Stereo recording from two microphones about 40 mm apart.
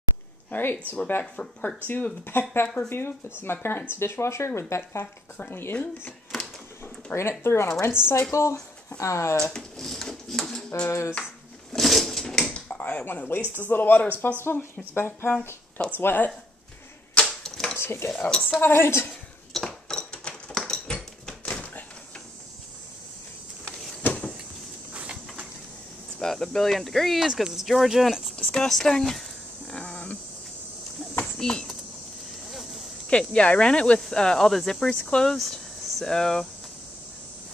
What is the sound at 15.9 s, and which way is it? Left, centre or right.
Speech, left.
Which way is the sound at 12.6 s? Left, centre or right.
Left.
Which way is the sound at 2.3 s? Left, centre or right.
Left.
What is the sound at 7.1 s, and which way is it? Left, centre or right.
Speech, left.